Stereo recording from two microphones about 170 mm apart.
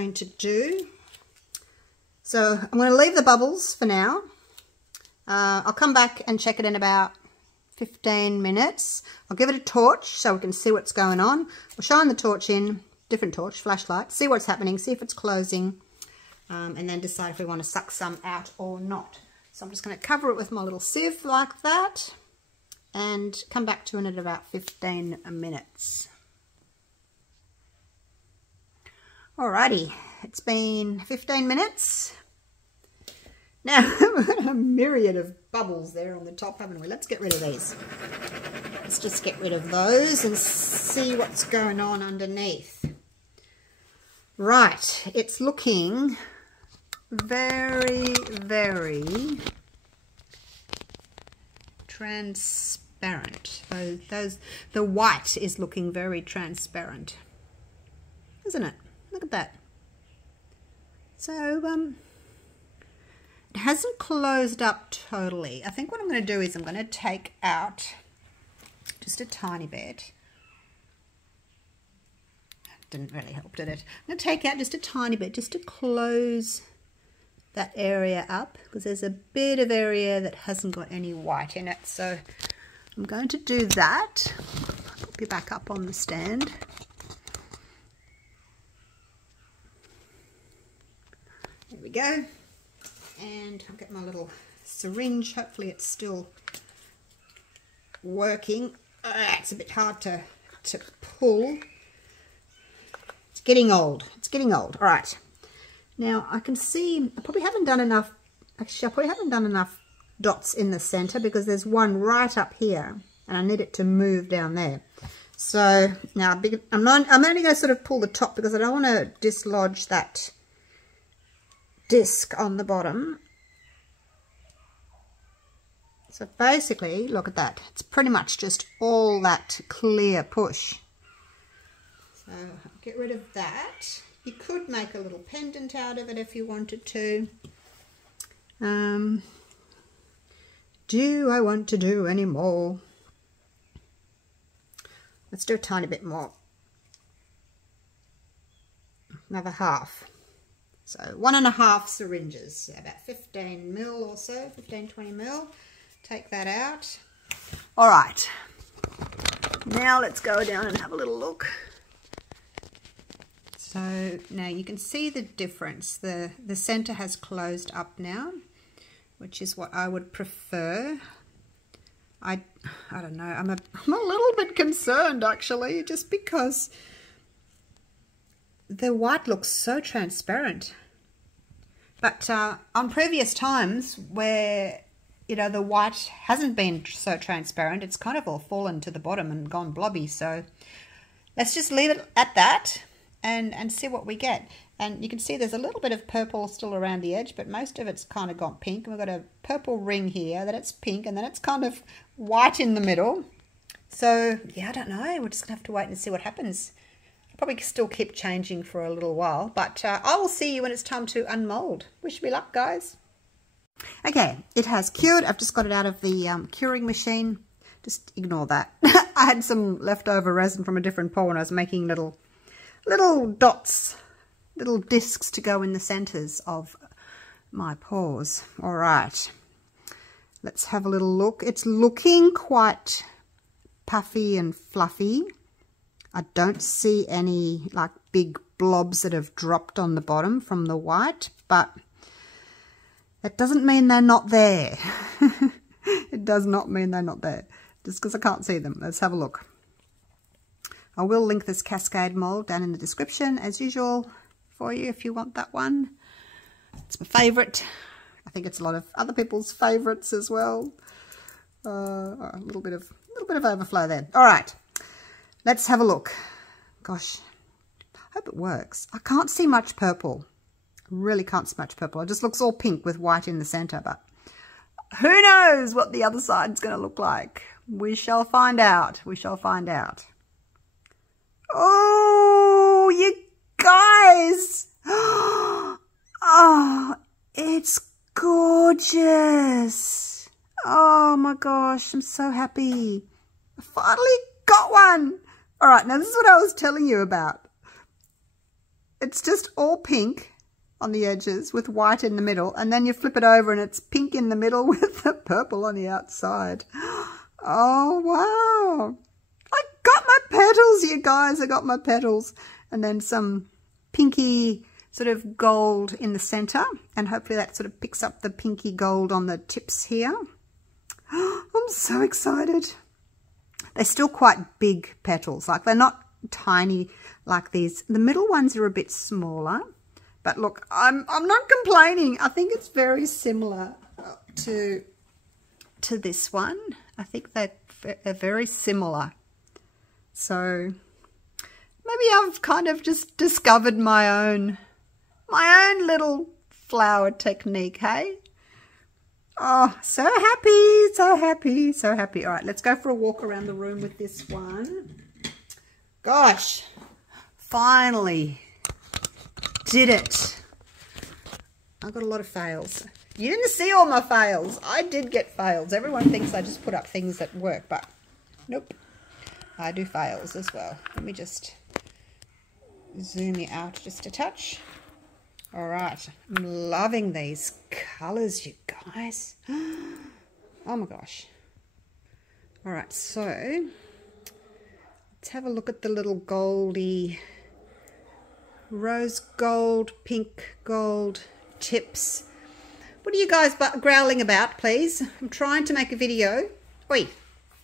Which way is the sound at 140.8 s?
25° left (ahead or behind).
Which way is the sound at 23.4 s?
30° left (ahead or behind).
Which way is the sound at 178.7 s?
Centre (ahead or behind).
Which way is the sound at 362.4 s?
5° left (ahead or behind).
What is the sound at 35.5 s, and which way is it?
A woman's voice, 75° left (ahead or behind).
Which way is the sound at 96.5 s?
25° left (ahead or behind).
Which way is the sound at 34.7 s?
40° left (ahead or behind).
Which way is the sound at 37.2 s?
40° left (ahead or behind).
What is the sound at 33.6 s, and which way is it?
Speech, 10° left (ahead or behind).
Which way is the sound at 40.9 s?
35° left (ahead or behind).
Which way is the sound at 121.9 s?
20° left (ahead or behind).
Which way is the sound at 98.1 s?
45° left (ahead or behind).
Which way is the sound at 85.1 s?
Centre (ahead or behind).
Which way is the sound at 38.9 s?
30° left (ahead or behind).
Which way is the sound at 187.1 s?
Centre (ahead or behind).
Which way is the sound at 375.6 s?
Centre (ahead or behind).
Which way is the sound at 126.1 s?
20° left (ahead or behind).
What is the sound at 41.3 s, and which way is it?
Speech, 50° left (ahead or behind).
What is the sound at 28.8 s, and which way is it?
A woman's voice, 10° left (ahead or behind).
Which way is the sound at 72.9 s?
10° left (ahead or behind).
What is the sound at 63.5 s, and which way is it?
Speech, 5° left (ahead or behind).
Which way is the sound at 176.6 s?
Centre (ahead or behind).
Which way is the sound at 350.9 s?
10° left (ahead or behind).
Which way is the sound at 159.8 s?
10° left (ahead or behind).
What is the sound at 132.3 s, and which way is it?
A woman's voice, 70° left (ahead or behind).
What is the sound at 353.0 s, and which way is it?
Speech, 60° right (ahead or behind).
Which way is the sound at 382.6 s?
Centre (ahead or behind).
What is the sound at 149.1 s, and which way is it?
Speech, 20° left (ahead or behind).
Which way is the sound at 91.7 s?
30° left (ahead or behind).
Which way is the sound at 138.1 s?
20° left (ahead or behind).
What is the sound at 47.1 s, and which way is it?
Speech, 10° left (ahead or behind).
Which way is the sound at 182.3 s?
5° right (ahead or behind).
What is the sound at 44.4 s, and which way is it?
Speech, 20° left (ahead or behind).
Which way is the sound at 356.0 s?
40° right (ahead or behind).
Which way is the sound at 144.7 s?
20° left (ahead or behind).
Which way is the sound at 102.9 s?
30° left (ahead or behind).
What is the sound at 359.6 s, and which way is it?
Speech, 15° right (ahead or behind).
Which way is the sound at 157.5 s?
25° left (ahead or behind).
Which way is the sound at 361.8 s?
20° right (ahead or behind).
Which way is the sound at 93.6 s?
70° left (ahead or behind).